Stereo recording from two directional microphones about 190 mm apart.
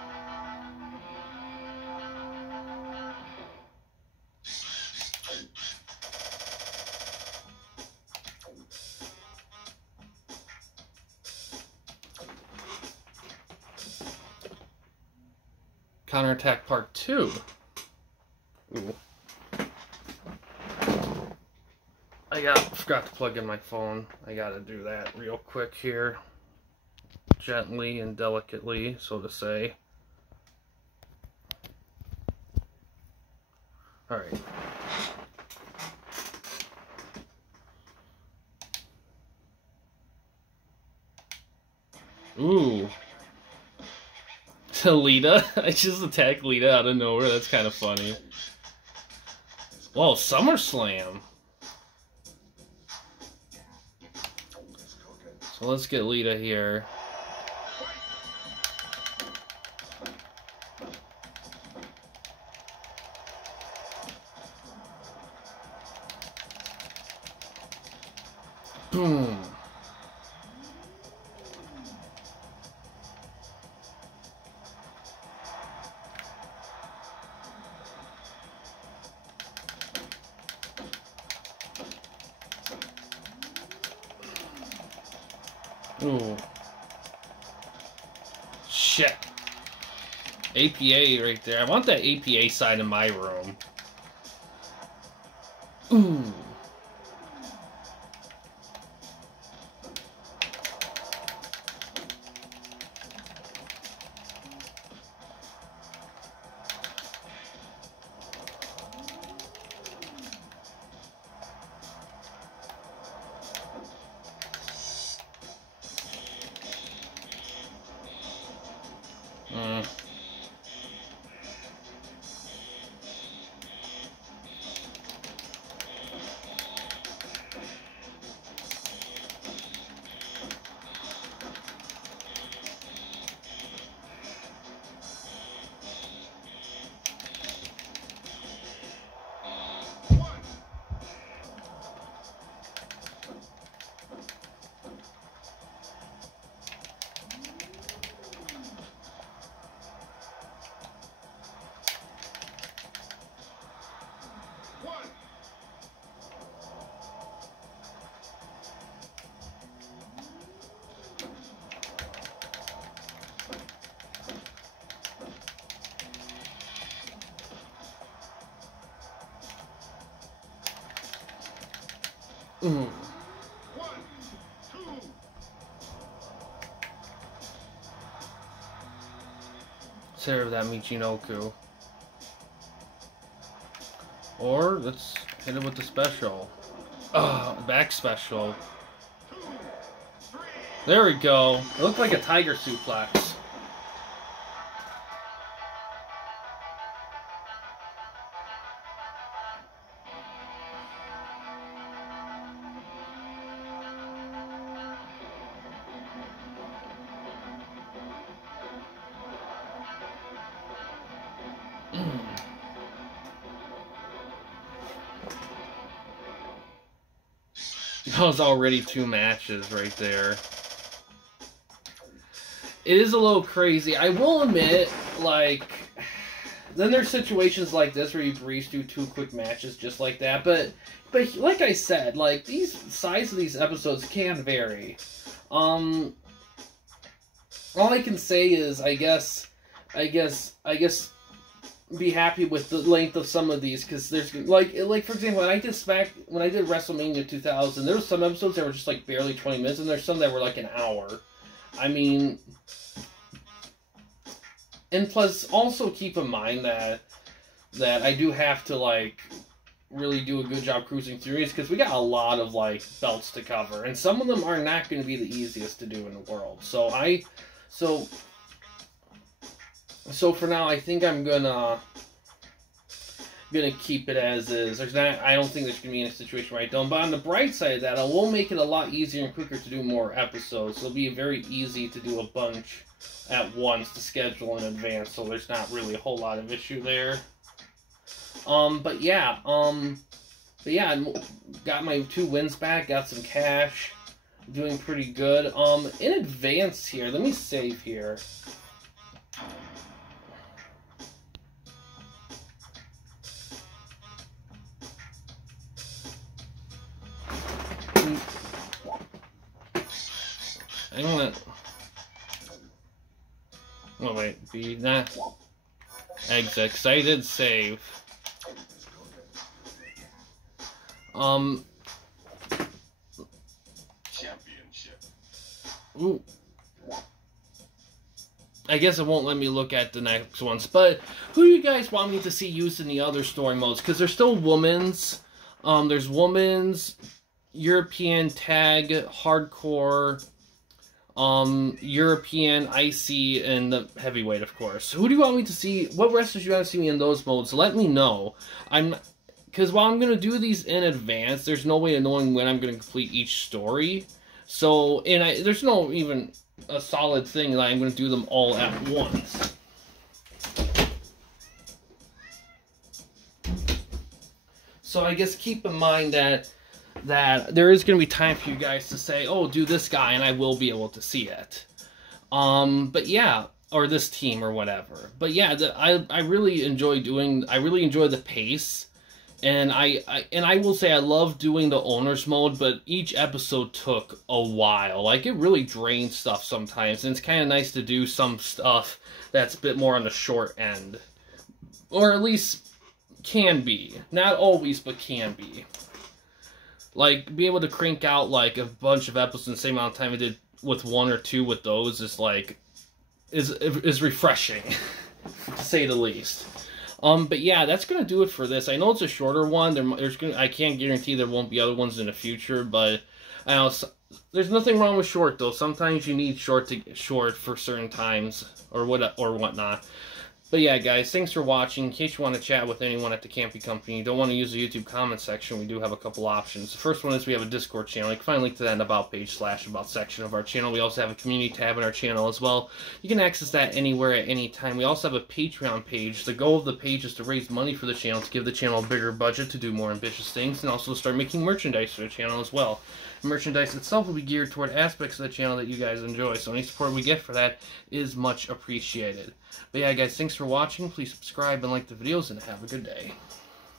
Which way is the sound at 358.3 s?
35° right (ahead or behind).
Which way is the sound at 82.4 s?
40° right (ahead or behind).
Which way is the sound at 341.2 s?
30° right (ahead or behind).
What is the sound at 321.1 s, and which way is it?
Speech, 25° right (ahead or behind).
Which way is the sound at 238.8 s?
15° right (ahead or behind).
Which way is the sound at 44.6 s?
30° right (ahead or behind).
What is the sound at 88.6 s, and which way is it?
Typing, 25° right (ahead or behind).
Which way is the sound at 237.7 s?
15° right (ahead or behind).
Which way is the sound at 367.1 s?
15° right (ahead or behind).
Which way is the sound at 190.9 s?
30° right (ahead or behind).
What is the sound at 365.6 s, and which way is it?
Speech, 35° right (ahead or behind).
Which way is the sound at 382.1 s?
30° right (ahead or behind).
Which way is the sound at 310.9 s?
35° right (ahead or behind).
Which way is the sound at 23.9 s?
15° right (ahead or behind).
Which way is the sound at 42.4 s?
35° right (ahead or behind).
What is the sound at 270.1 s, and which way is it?
Speech, 15° right (ahead or behind).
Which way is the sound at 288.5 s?
10° right (ahead or behind).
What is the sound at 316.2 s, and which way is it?
Speech, 35° right (ahead or behind).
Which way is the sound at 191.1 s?
30° right (ahead or behind).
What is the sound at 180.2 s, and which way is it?
Speech, 25° right (ahead or behind).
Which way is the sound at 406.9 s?
30° right (ahead or behind).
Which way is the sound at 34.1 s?
15° right (ahead or behind).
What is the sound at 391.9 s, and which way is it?
Speech, 30° right (ahead or behind).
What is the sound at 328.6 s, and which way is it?
Speech, 35° right (ahead or behind).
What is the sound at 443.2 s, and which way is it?
Speech, 20° right (ahead or behind).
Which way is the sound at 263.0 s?
15° right (ahead or behind).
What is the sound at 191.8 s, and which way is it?
Speech, 15° right (ahead or behind).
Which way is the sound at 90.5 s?
25° right (ahead or behind).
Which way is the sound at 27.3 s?
10° right (ahead or behind).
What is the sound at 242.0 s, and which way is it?
Speech, 10° right (ahead or behind).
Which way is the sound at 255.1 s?
15° right (ahead or behind).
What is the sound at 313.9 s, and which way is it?
Speech, 35° right (ahead or behind).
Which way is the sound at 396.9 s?
25° right (ahead or behind).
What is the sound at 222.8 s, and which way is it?
Speech, 30° right (ahead or behind).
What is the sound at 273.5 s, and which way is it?
Speech, 15° right (ahead or behind).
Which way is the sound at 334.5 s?
25° right (ahead or behind).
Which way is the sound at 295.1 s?
15° right (ahead or behind).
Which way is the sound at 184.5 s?
25° right (ahead or behind).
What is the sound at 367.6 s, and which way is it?
Speech, 40° right (ahead or behind).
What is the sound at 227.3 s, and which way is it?
Speech, 15° right (ahead or behind).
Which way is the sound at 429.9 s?
30° right (ahead or behind).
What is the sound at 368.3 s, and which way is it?
Speech, 25° right (ahead or behind).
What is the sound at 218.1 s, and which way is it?
Speech, 35° right (ahead or behind).